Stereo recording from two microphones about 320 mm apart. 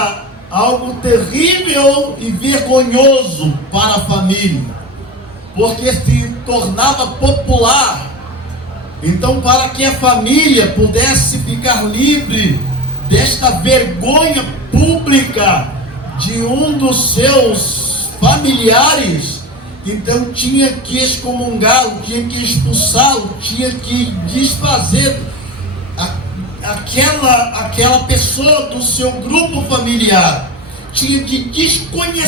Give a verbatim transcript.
algo terrível e vergonhoso para a família, porque se tornava popular. Então, para que a família pudesse ficar livre desta vergonha pública de um dos seus familiares, então tinha que excomungá-lo, tinha que expulsá-lo, tinha que desfazer a, aquela, aquela pessoa do seu grupo familiar, tinha que desconhecer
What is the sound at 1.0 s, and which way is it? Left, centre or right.
A man's voice, centre.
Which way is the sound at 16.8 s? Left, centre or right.
Centre.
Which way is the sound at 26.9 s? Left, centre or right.
Centre.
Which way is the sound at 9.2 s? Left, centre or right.
Centre.